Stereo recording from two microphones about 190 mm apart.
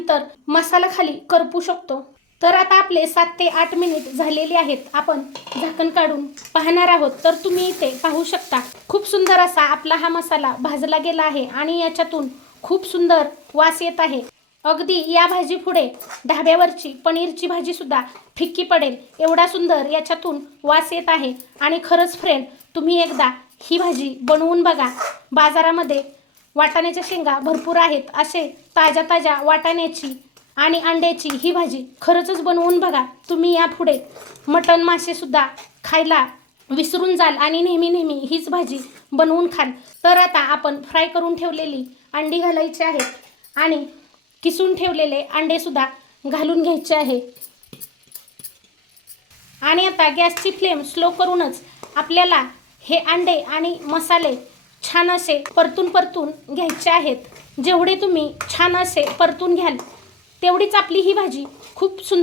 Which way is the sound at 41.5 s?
35° left (ahead or behind).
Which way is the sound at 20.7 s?
35° left (ahead or behind).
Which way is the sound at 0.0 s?
40° left (ahead or behind).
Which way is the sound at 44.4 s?
35° left (ahead or behind).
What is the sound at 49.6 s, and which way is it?
A woman's voice, 40° left (ahead or behind).